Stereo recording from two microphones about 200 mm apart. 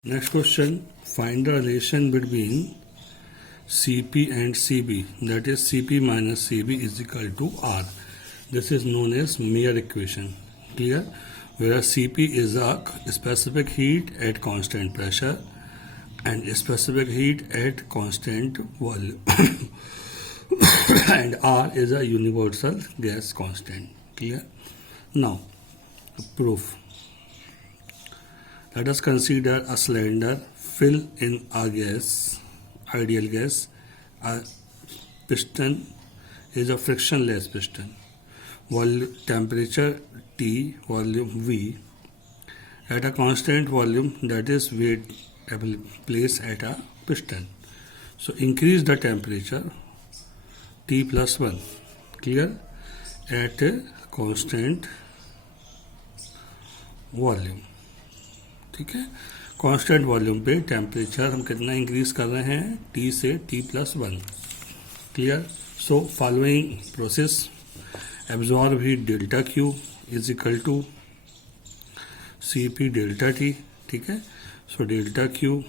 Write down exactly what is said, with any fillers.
Next question, find the relation between C P and C B, that is C P minus C B is equal to R. This is known as Mayer equation. Clear? Where C P is a specific heat at constant pressure and specific heat at constant volume and R is a universal gas constant. Clear? Now, proof. Let us consider a cylinder filled in a gas, ideal gas. A piston is a frictionless piston. Volume, temperature T, volume V, at a constant volume, that is weight placed at a piston. So increase the temperature T plus one. Clear? At a constant volume. ठीक है, constant volume पे temperature हम कितना increase कर रहे हैं, T से T plus one. Clear? So following process, absorb heat delta Q is equal to C P delta T. ठीक है, सो डेल्टा क्यू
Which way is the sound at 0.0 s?
50° left (ahead or behind).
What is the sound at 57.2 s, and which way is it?
Speech, 55° left (ahead or behind).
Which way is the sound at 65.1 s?
50° left (ahead or behind).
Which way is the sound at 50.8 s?
60° left (ahead or behind).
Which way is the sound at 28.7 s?
55° left (ahead or behind).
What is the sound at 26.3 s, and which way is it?
Speech, 55° left (ahead or behind).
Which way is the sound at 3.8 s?
55° left (ahead or behind).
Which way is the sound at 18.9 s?
55° left (ahead or behind).